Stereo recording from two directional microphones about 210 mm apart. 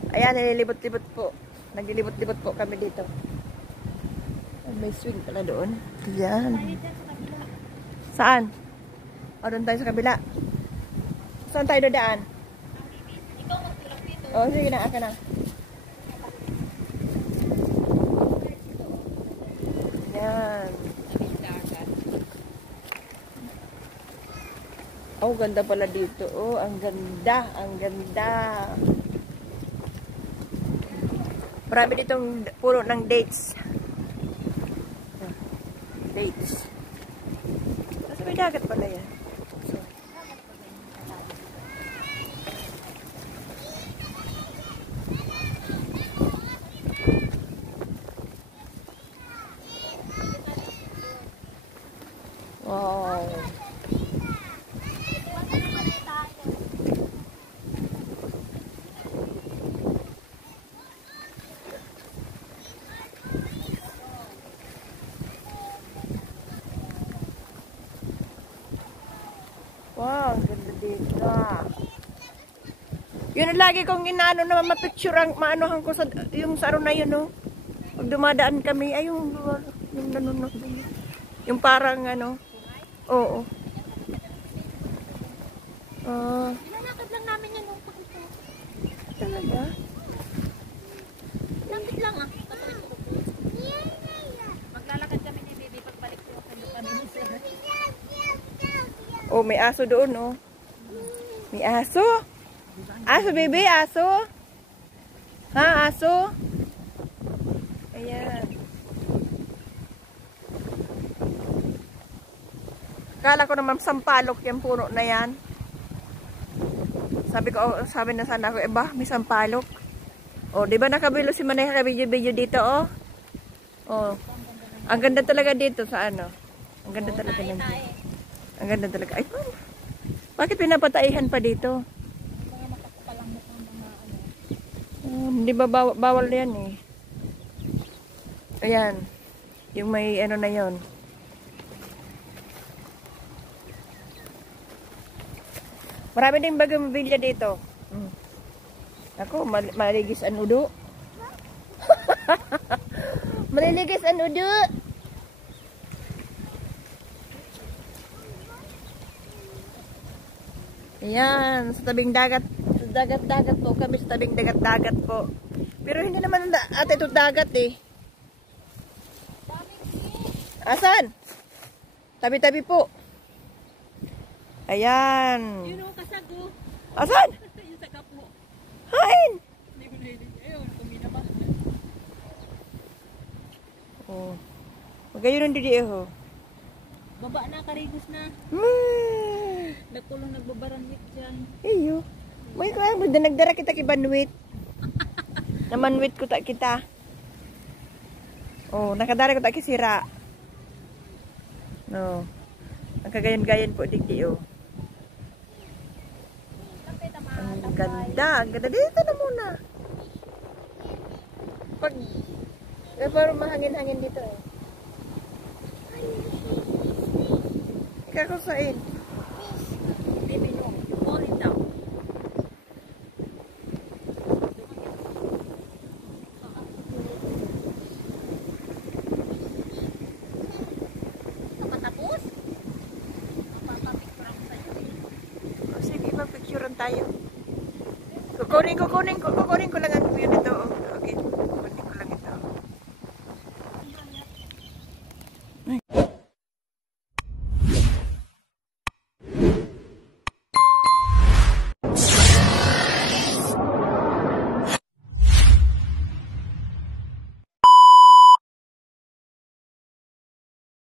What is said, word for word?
Ayan, nililibot-libot po. Naglilibot-libot po kami dito. May swing pala doon. Ayan. Saan? O, doon tayo sa kabila. Saan tayo dadaan? O, sige na, aka na. Ayan. Oh, ganda pala dito. Oh, ang ganda. Ang ganda. Marami ditong puro ng dates. Dates. Kasi may dagat pala yan. So. Wow. Wow, ang ganda dito. Yun ang lagi kong inaano na mapicture ang maanohan ko sa yung saro na yun, no. Pag dumadaan kami, ay yung yung nanonood. Yung parang ano. Oo. Ah. Uh, Nalakad lang namin yan nung pakita. Talaga? Lapit lang ah. Maglalakad kami ni Baby pagbalik ko kami kami ni Sir. Oh, may aso doon, oh. May aso? Aso, baby, aso? Ha, aso? Ayan. Kala ko naman sampalok yung puno na yan. Sabi ko, oh, sabi na sana ako, eh ba, may sampalok. Oh, di ba nakabilo si Manay nakabidyo-bidyo dito, oh? Oh. Ang ganda talaga dito sa ano. Ang ganda talaga dito. Ang ganda talaga. Ay, man. Bakit pinapataihan pa dito? Mga makapalang mukhang mga ano. Um, di ba bawal, bawal yan eh. Ayan. Yung may ano na yon. Marami din bougainvillea dito. Hmm. Ako, mal maligis ang udo. Maliligis ang udo. Ayan, sa tabing dagat, sa dagat-dagat po kami, sa tabing dagat-dagat po. Pero hindi naman ate ito dagat eh. Asan? Tabi-tabi po. Ayan. Yun o, kasago. Asan? Yung saga po. Hain! Hindi ko nahilig. Ayun, kuminaman. Oh. Magayon ang didi eh. Baba na, karigos na. Hmm. Nagkulong nagbabaranwit dyan. Iyo. May kaya mo, nagdara kita kibanwit. Namanwit ko ta kita. Oh, nakadara ko ta kisira. No. Nakagayan-gayan po digdi oh. Ang ganda. Ang ganda. Dito na muna. Pag, eh, parang mahangin-hangin dito eh. Kakusain. Baby, no. You fall it down. Tapos? Mapapapicturean ko sa'yo eh. O sige, mapicturean tayo. Kukunin, kukunin, kukunin ko lang ang view nito. Okay, kukunin ko lang ito.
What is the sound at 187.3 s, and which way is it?
Speech, 55° left (ahead or behind).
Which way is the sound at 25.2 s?
20° left (ahead or behind).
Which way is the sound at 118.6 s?
15° left (ahead or behind).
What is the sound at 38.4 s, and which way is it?
Speech, 10° left (ahead or behind).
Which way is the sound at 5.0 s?
25° left (ahead or behind).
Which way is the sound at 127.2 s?
55° right (ahead or behind).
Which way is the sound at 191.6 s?
15° left (ahead or behind).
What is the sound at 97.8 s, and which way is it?
Child singing, 50° right (ahead or behind).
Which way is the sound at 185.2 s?
10° left (ahead or behind).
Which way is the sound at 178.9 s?
10° left (ahead or behind).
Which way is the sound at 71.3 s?
15° left (ahead or behind).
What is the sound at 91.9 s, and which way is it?
Boat, 50° right (ahead or behind).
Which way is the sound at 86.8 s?
55° right (ahead or behind).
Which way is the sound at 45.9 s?
25° right (ahead or behind).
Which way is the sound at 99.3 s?
10° left (ahead or behind).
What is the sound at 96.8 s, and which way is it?
Children playing, 55° right (ahead or behind).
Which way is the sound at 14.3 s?
20° left (ahead or behind).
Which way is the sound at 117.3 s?
10° left (ahead or behind).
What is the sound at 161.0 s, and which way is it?
A man's voice, 20° left (ahead or behind).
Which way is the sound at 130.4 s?
10° left (ahead or behind).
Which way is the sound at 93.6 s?
50° right (ahead or behind).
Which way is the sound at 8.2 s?
5° left (ahead or behind).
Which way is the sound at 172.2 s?
20° left (ahead or behind).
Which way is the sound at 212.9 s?
15° left (ahead or behind).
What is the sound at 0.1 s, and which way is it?
Speech, 15° left (ahead or behind).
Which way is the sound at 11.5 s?
15° left (ahead or behind).